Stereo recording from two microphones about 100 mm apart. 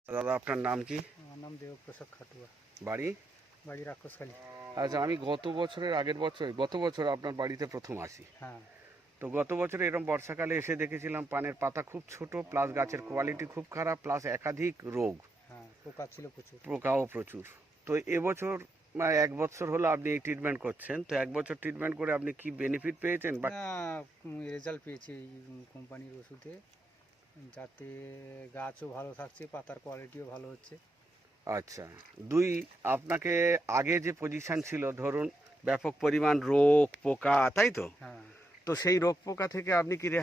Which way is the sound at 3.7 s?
20° left (ahead or behind).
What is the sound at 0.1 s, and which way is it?
Speech, 15° right (ahead or behind).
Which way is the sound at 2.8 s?
25° right (ahead or behind).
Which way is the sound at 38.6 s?
35° left (ahead or behind).